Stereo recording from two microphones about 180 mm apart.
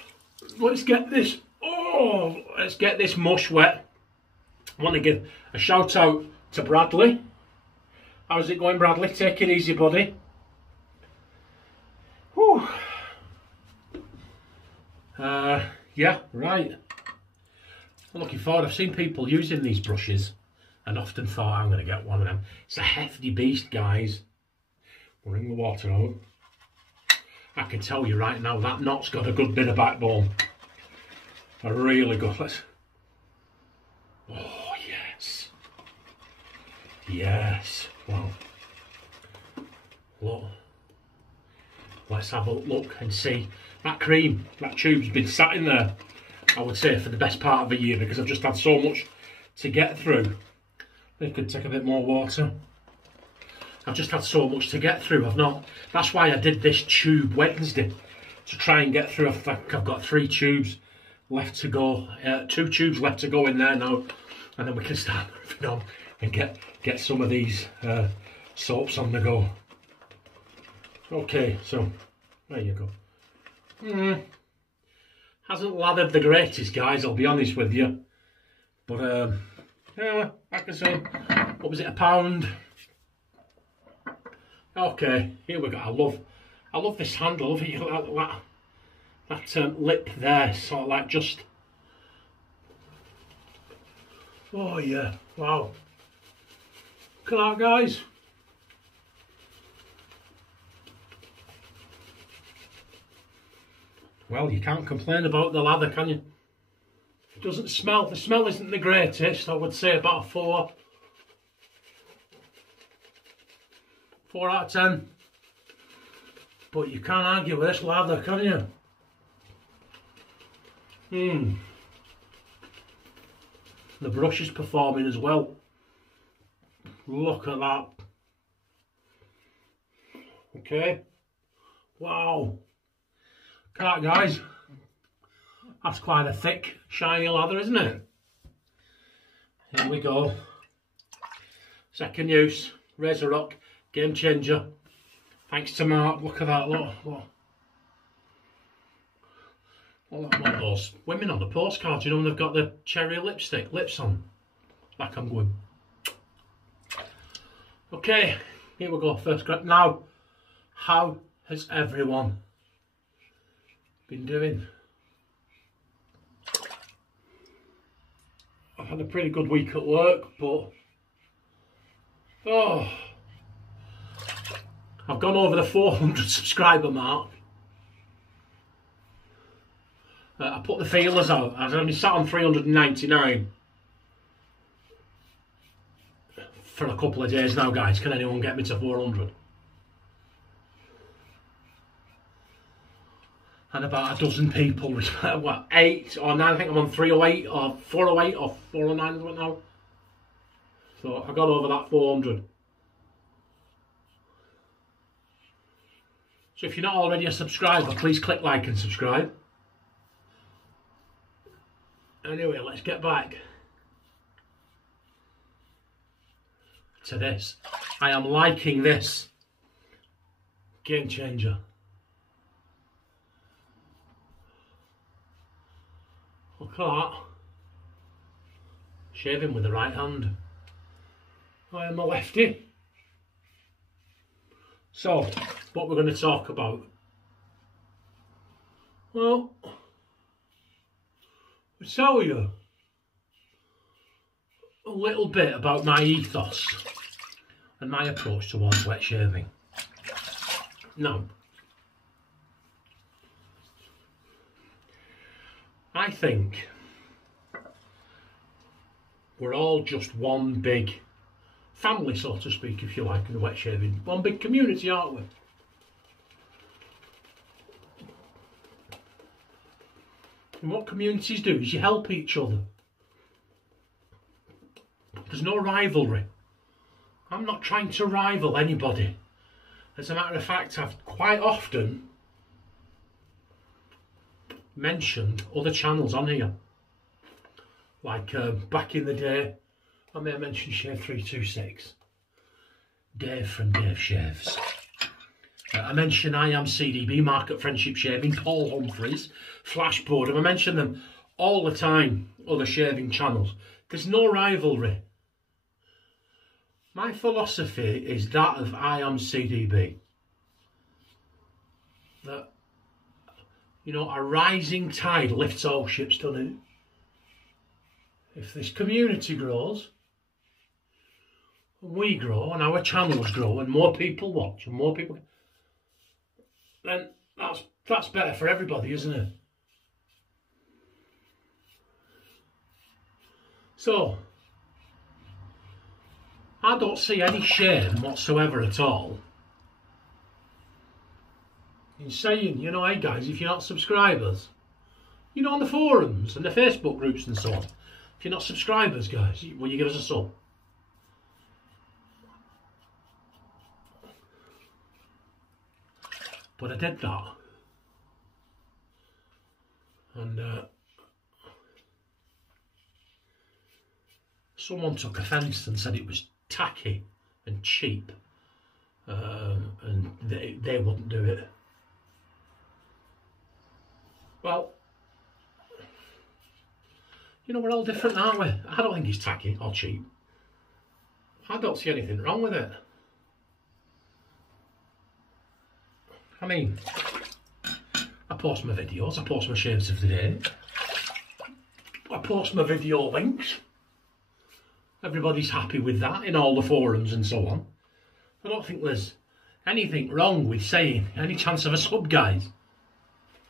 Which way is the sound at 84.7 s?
5° right (ahead or behind).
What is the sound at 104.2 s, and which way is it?
Speech, 5° right (ahead or behind).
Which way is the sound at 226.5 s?
Centre (ahead or behind).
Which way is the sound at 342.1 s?
Centre (ahead or behind).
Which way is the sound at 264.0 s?
5° right (ahead or behind).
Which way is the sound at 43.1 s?
Centre (ahead or behind).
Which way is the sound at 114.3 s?
5° right (ahead or behind).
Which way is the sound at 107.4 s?
5° left (ahead or behind).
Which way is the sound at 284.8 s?
Centre (ahead or behind).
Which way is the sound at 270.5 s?
5° right (ahead or behind).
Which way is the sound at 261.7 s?
Centre (ahead or behind).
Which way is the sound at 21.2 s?
10° right (ahead or behind).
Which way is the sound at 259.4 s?
5° right (ahead or behind).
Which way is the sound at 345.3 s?
Centre (ahead or behind).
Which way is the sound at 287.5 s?
5° right (ahead or behind).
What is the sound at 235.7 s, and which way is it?
Speech, 5° right (ahead or behind).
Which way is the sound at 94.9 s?
5° right (ahead or behind).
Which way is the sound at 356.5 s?
5° right (ahead or behind).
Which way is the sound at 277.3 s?
5° left (ahead or behind).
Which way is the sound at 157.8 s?
Centre (ahead or behind).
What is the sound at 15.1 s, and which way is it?
Speech, 5° right (ahead or behind).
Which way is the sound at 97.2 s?
Centre (ahead or behind).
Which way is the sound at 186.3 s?
Centre (ahead or behind).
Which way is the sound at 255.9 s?
Centre (ahead or behind).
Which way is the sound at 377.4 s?
5° right (ahead or behind).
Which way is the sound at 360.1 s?
5° right (ahead or behind).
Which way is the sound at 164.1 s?
5° right (ahead or behind).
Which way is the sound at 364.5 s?
Centre (ahead or behind).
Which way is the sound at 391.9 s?
5° right (ahead or behind).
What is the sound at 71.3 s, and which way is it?
Speech, 10° right (ahead or behind).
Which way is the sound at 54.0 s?
5° right (ahead or behind).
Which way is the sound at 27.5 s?
Centre (ahead or behind).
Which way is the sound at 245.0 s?
Centre (ahead or behind).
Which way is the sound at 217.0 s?
5° right (ahead or behind).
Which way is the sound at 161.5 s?
5° right (ahead or behind).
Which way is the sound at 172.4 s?
Centre (ahead or behind).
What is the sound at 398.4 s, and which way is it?
Speech, 5° right (ahead or behind).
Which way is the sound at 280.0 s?
5° right (ahead or behind).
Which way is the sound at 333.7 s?
Centre (ahead or behind).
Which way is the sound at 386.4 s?
10° right (ahead or behind).